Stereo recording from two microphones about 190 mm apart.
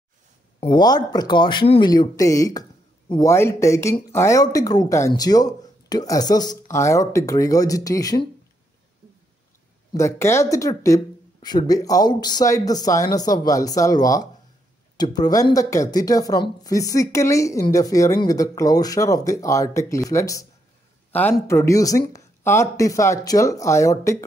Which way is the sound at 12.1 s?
20° left (ahead or behind).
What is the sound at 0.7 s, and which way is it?
Speech, 20° left (ahead or behind).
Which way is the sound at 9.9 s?
15° left (ahead or behind).